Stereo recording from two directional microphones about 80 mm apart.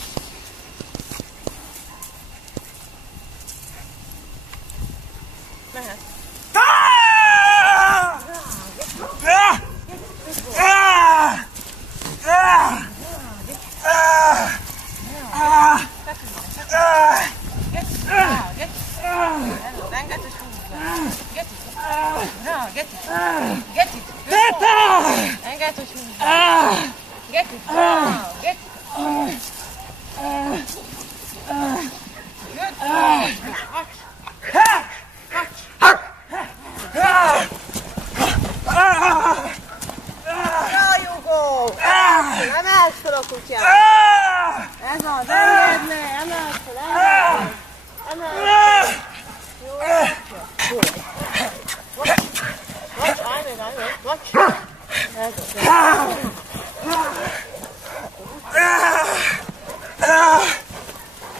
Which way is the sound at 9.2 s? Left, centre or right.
Centre.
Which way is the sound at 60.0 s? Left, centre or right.
Centre.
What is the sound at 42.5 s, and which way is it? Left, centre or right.
Speech, left.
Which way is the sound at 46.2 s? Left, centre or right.
Centre.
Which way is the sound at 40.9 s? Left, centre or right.
Left.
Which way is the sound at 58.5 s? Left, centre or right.
Centre.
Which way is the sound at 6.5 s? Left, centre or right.
Left.